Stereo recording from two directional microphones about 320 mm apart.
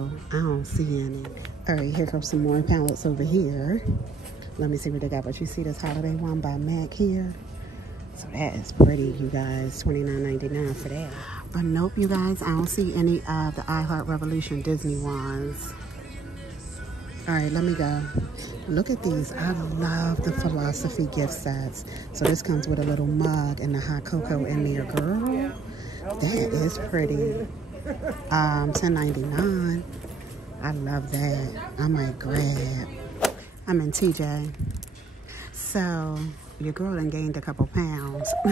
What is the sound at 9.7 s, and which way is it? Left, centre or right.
Speech, centre.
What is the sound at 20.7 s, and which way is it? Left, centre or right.
Speech, centre.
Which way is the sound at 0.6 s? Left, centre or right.
Centre.